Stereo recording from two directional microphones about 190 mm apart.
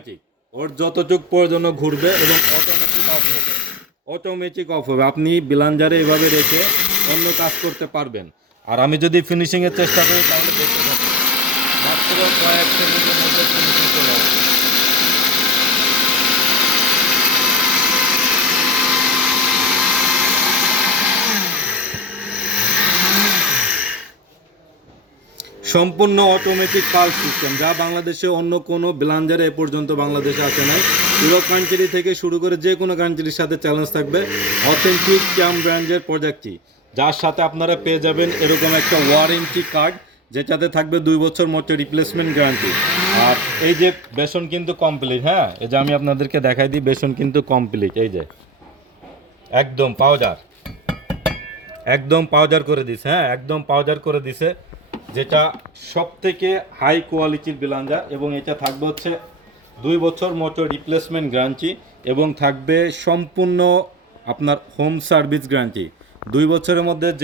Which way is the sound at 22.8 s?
5° right (ahead or behind).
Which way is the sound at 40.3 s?
75° right (ahead or behind).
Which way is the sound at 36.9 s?
50° right (ahead or behind).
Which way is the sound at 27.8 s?
65° right (ahead or behind).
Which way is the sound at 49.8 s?
55° right (ahead or behind).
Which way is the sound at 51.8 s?
60° right (ahead or behind).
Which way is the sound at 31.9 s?
70° right (ahead or behind).